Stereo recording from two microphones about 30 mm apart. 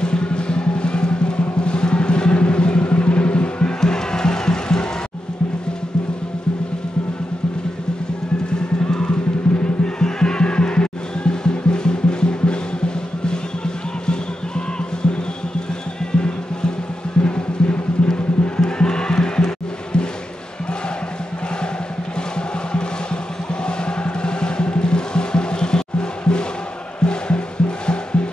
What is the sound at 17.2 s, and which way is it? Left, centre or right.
Music, left.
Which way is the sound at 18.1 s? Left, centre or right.
Left.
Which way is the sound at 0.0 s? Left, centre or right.
Left.